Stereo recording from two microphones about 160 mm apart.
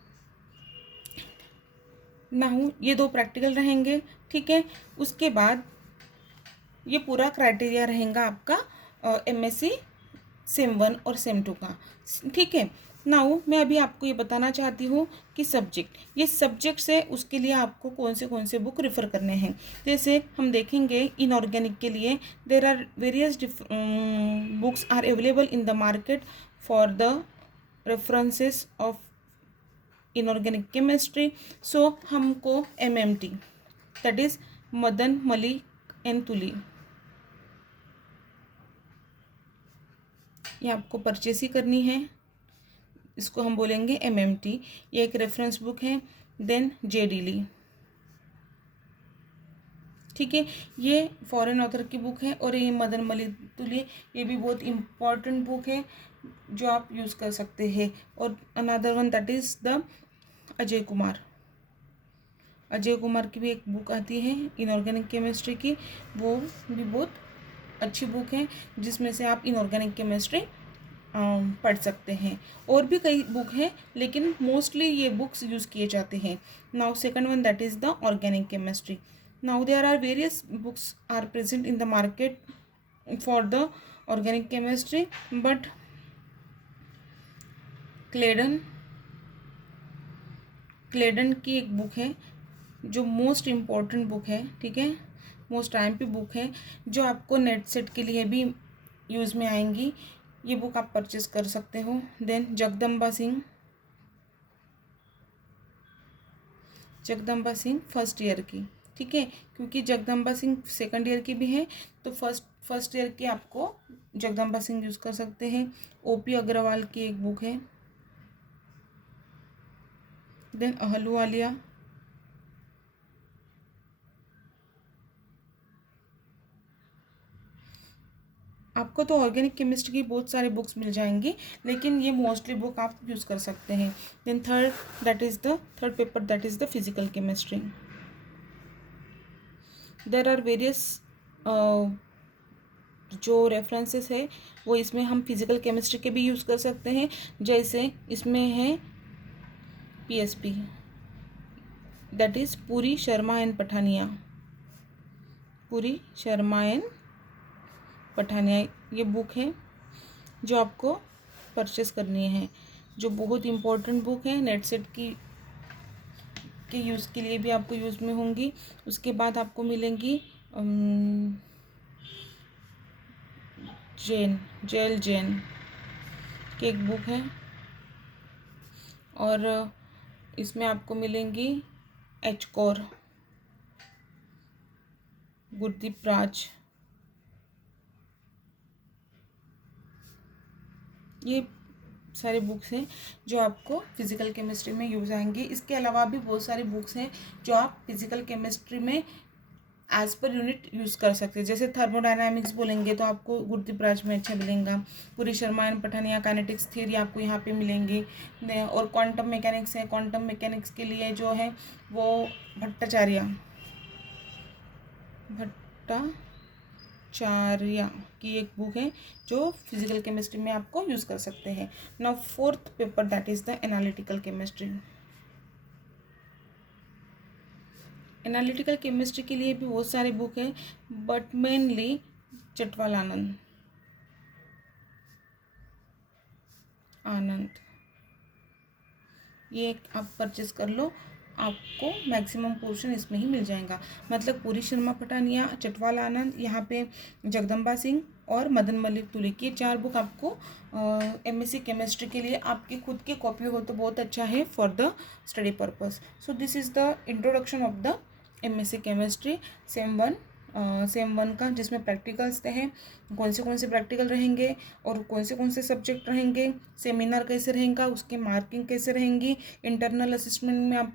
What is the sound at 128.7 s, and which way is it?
Speech, 55° right (ahead or behind).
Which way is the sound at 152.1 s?
45° right (ahead or behind).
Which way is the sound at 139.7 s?
40° right (ahead or behind).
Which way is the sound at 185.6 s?
40° right (ahead or behind).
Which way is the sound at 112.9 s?
55° right (ahead or behind).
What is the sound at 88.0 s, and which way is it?
Speech, 55° right (ahead or behind).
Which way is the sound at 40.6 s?
50° right (ahead or behind).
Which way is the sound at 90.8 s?
55° right (ahead or behind).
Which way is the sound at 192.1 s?
40° right (ahead or behind).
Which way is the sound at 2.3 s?
50° right (ahead or behind).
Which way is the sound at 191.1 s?
40° right (ahead or behind).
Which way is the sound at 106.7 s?
55° right (ahead or behind).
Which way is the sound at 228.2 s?
45° right (ahead or behind).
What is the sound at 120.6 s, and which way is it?
Speech, 55° right (ahead or behind).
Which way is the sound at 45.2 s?
50° right (ahead or behind).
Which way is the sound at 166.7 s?
55° right (ahead or behind).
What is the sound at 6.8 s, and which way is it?
A woman's voice, 45° right (ahead or behind).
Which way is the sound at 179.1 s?
40° right (ahead or behind).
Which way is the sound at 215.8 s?
50° right (ahead or behind).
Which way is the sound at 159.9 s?
40° right (ahead or behind).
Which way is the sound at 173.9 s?
40° right (ahead or behind).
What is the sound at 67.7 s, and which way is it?
Speech, 55° right (ahead or behind).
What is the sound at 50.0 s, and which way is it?
A woman's voice, 50° right (ahead or behind).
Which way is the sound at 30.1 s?
45° right (ahead or behind).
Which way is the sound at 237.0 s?
45° right (ahead or behind).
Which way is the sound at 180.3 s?
35° right (ahead or behind).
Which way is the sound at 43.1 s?
50° right (ahead or behind).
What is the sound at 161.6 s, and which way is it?
A woman's voice, 45° right (ahead or behind).